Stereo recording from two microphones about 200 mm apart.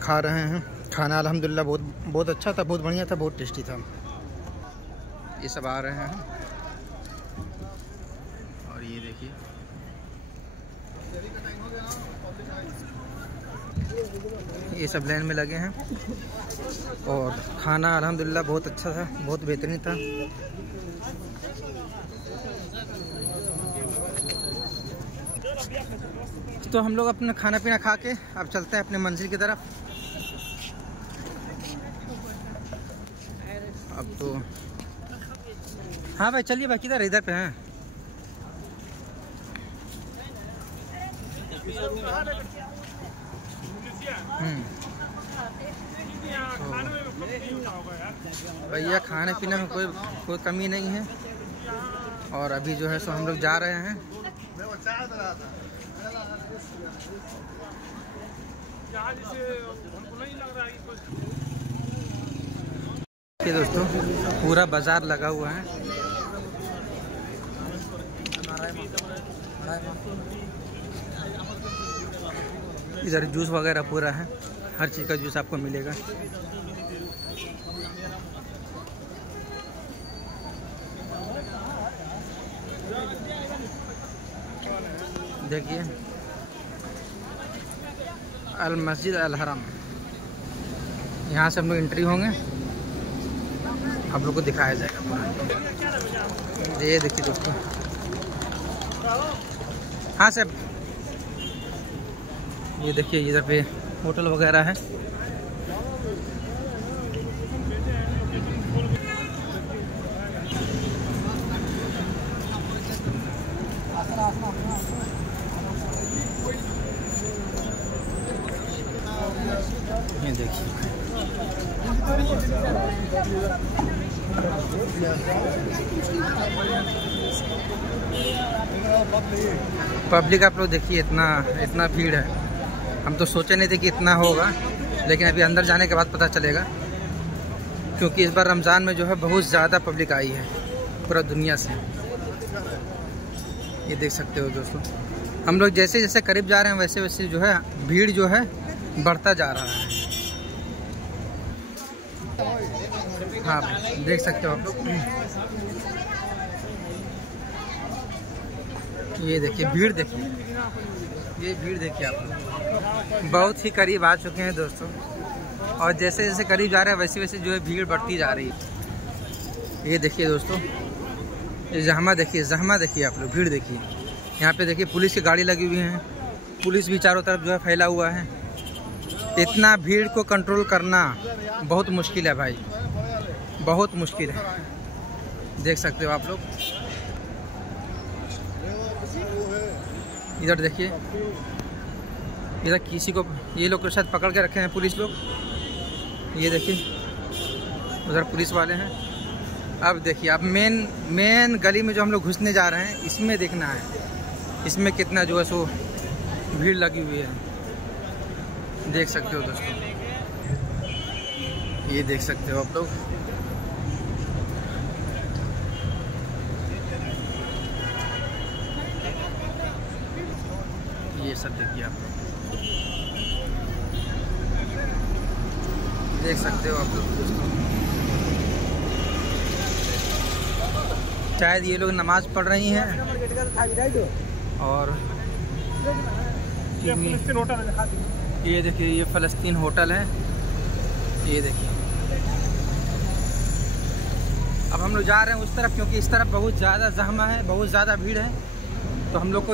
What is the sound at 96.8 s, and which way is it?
Speech, 15° right (ahead or behind).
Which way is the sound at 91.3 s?
Centre (ahead or behind).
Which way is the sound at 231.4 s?
20° right (ahead or behind).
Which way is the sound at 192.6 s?
25° right (ahead or behind).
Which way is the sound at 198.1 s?
20° right (ahead or behind).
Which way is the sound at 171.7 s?
5° right (ahead or behind).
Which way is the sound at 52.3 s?
20° right (ahead or behind).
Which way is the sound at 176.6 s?
25° right (ahead or behind).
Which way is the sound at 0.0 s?
10° right (ahead or behind).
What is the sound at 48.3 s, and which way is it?
Speech, 20° right (ahead or behind).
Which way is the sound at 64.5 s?
25° right (ahead or behind).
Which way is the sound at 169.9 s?
15° right (ahead or behind).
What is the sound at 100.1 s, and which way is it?
Speech, 10° right (ahead or behind).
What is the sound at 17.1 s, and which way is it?
A man's voice, 25° right (ahead or behind).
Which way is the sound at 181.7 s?
10° right (ahead or behind).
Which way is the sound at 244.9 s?
20° right (ahead or behind).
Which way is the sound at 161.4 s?
5° right (ahead or behind).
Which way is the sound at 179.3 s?
15° right (ahead or behind).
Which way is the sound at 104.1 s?
40° right (ahead or behind).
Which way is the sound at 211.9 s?
15° right (ahead or behind).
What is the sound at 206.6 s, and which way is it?
Speech, 25° right (ahead or behind).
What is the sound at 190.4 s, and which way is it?
Speech, 20° right (ahead or behind).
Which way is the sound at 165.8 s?
10° right (ahead or behind).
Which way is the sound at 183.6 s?
10° right (ahead or behind).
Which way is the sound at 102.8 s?
30° right (ahead or behind).